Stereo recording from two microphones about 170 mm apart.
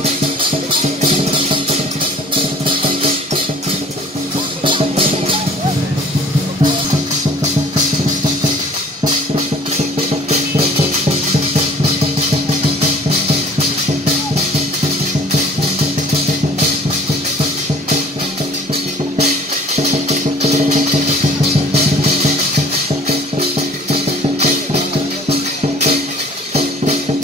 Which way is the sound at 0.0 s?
30° right (ahead or behind).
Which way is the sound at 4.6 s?
30° right (ahead or behind).